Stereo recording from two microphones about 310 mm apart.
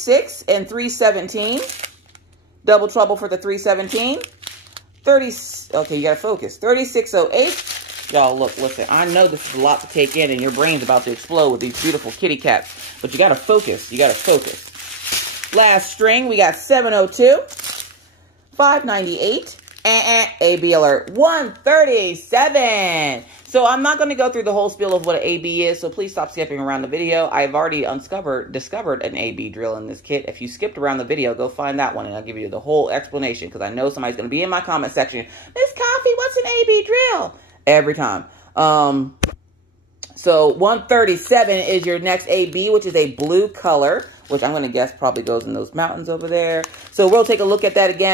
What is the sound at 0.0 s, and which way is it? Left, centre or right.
Speech, centre.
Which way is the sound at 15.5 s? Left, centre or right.
Right.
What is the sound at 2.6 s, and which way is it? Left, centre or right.
Speech, centre.